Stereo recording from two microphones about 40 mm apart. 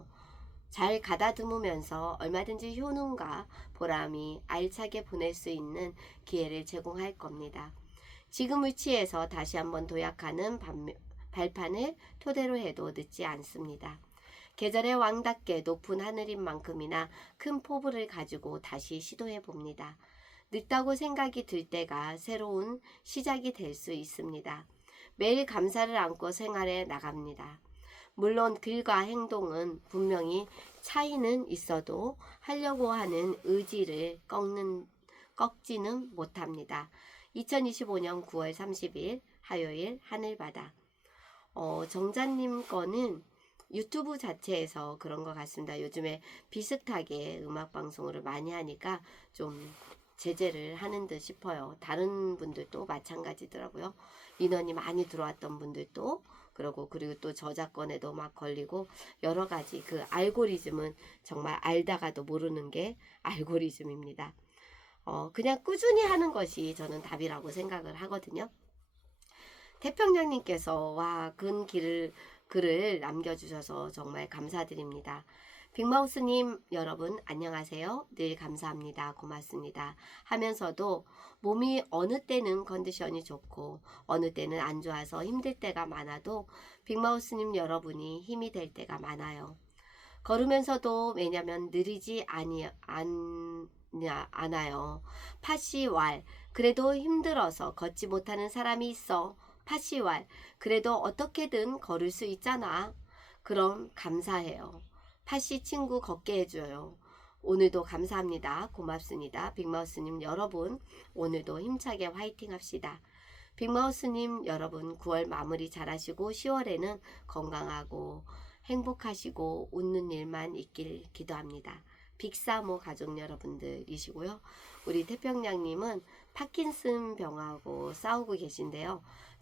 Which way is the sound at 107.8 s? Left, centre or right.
Centre.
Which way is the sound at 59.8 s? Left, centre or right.
Right.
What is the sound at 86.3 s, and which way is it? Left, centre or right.
Speech, centre.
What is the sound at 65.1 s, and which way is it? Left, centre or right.
Speech, right.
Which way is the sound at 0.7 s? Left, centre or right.
Centre.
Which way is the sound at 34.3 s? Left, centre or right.
Centre.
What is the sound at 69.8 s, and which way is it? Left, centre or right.
Speech, centre.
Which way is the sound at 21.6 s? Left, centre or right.
Centre.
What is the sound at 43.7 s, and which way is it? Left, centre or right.
Speech, centre.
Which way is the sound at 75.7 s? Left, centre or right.
Right.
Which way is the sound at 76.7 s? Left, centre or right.
Centre.